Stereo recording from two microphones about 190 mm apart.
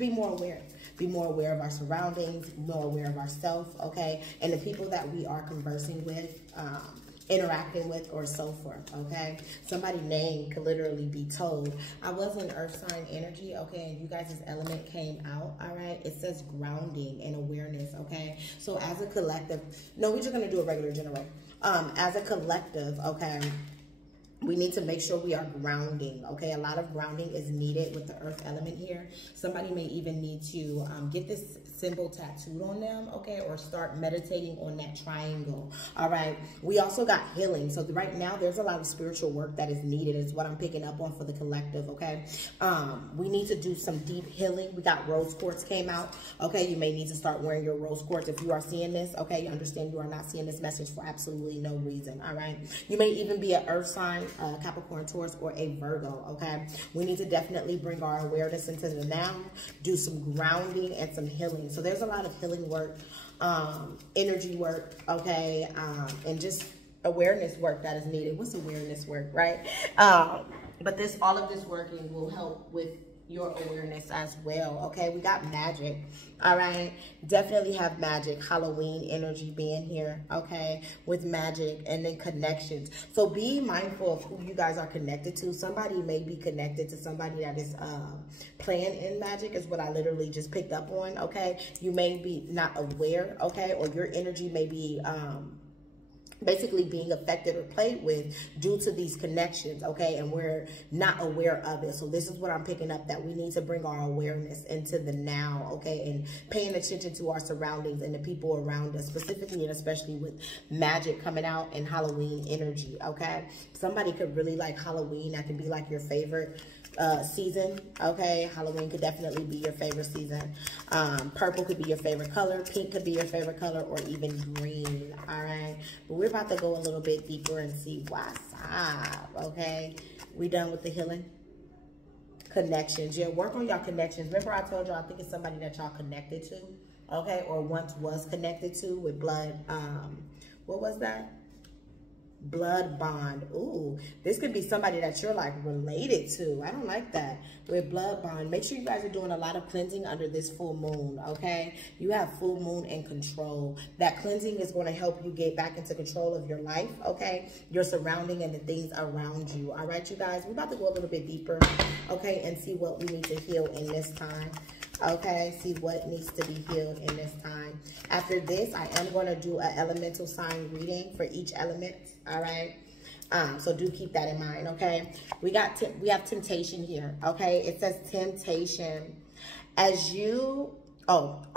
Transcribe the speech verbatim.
Be more aware. Be more aware of our surroundings, more aware of ourselves, okay? And the people that we are conversing with, um, interacting with, or so forth, okay? Somebody's name could literally be told. I was in earth sign energy, okay, and you guys' element came out, all right? It says grounding and awareness, okay? So as a collective, no, we're just going to do a regular general. Um, as a collective, okay, we need to make sure we are grounding, okay? A lot of grounding is needed with the earth element here. Somebody may even need to um, get this symbol tattooed on them, okay? Or start meditating on that triangle, all right? We also got healing. So right now, there's a lot of spiritual work that is needed is what I'm picking up on for the collective, okay? Um, we need to do some deep healing. We got rose quartz came out, okay? You may need to start wearing your rose quartz if you are seeing this, okay? You understand you are not seeing this message for absolutely no reason, all right? You may even be an earth sign, Uh, Capricorn, Taurus, or a Virgo, okay? We need to definitely bring our awareness into the now, do some grounding and some healing. So there's a lot of healing work, um, energy work, okay? Um, and just awareness work that is needed. What's awareness work, right? Um, but this, all of this working will help with your awareness as well, okay? We got magic, all right? Definitely have magic, Halloween energy being here, okay? With magic and then connections. So be mindful of who you guys are connected to. Somebody may be connected to somebody that is um, playing in magic is what I literally just picked up on, okay? You may be not aware, okay? Or your energy may be um, basically being affected or played with due to these connections, okay? And we're not aware of it. So this is what I'm picking up, that we need to bring our awareness into the now, okay? And paying attention to our surroundings and the people around us, specifically and especially with magic coming out and Halloween energy, okay? Somebody could really like Halloween. That could be like your favorite uh, season, okay? Halloween could definitely be your favorite season. Um, purple could be your favorite color. Pink could be your favorite color, or even green, all right? But we're about to go a little bit deeper and see what's up, okay? We done with the healing? Connections. Yeah, work on y'all connections. Remember I told y'all, I think it's somebody that y'all connected to, okay? Or once was connected to with blood. Um, what was that? Blood bond. Ooh, this could be somebody that you're like related to. I don't like that. With blood bond, make sure you guys are doing a lot of cleansing under this full moon, okay? You have full moon and control. That cleansing is going to help you get back into control of your life, okay? Your surrounding and the things around you. All right, you guys, we're about to go a little bit deeper, okay? And see what we need to heal in this time. Okay, see what needs to be healed in this time. After this, I am going to do an elemental sign reading for each element, all right? Um, so do keep that in mind, okay? We got we have temptation here, okay? It says temptation. As you, oh,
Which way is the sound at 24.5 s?
15° left (ahead or behind).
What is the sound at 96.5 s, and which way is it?
Speech, 15° left (ahead or behind).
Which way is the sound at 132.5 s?
10° left (ahead or behind).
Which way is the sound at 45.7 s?
15° left (ahead or behind).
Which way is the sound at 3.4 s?
15° left (ahead or behind).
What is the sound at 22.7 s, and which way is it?
Speech, 10° left (ahead or behind).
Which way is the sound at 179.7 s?
10° left (ahead or behind).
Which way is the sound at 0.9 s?
15° left (ahead or behind).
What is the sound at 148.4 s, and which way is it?
A woman's voice, 10° left (ahead or behind).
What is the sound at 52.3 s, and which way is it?
Speech, 15° left (ahead or behind).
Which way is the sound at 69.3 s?
10° left (ahead or behind).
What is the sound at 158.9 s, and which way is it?
A woman's voice, 15° left (ahead or behind).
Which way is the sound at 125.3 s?
15° left (ahead or behind).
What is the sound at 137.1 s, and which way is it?
A woman's voice, 15° left (ahead or behind).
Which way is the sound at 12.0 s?
20° left (ahead or behind).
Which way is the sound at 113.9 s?
10° left (ahead or behind).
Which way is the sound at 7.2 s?
15° left (ahead or behind).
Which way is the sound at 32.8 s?
20° left (ahead or behind).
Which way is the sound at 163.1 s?
5° left (ahead or behind).